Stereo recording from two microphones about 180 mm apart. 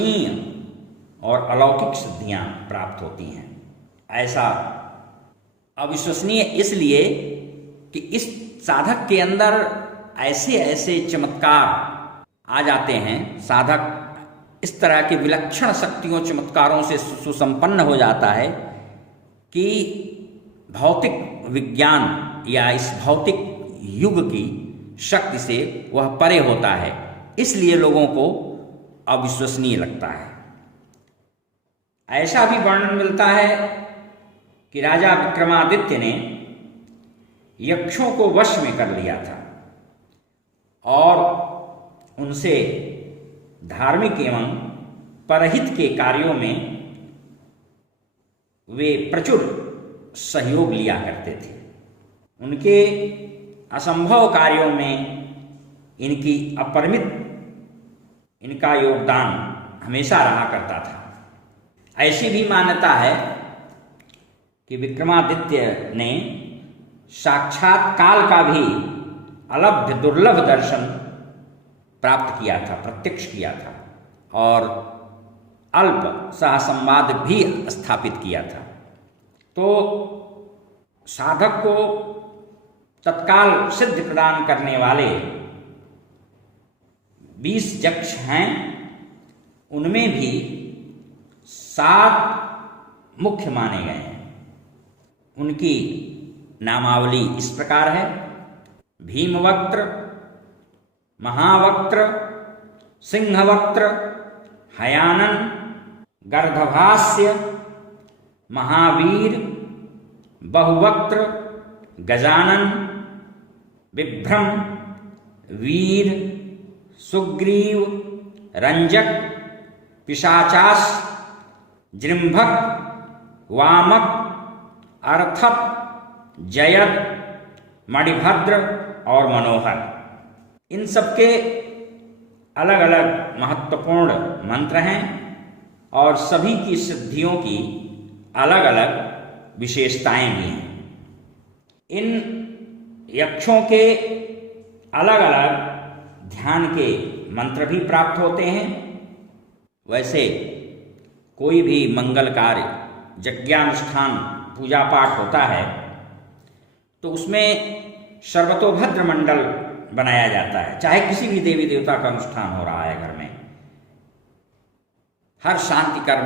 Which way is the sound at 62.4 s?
65° right (ahead or behind).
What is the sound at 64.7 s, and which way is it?
A man's voice, 55° right (ahead or behind).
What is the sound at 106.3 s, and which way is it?
A man's voice, 55° right (ahead or behind).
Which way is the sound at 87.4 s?
60° right (ahead or behind).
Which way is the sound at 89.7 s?
60° right (ahead or behind).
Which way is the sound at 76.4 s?
65° right (ahead or behind).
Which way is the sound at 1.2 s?
65° right (ahead or behind).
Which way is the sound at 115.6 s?
65° right (ahead or behind).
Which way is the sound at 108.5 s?
70° right (ahead or behind).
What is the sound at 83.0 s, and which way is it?
A man's voice, 65° right (ahead or behind).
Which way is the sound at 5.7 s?
65° right (ahead or behind).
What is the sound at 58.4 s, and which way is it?
A man's voice, 70° right (ahead or behind).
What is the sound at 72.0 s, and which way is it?
A man's voice, 65° right (ahead or behind).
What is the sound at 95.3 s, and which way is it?
A man's voice, 55° right (ahead or behind).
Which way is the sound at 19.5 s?
65° right (ahead or behind).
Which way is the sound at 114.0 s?
65° right (ahead or behind).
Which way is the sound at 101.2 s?
65° right (ahead or behind).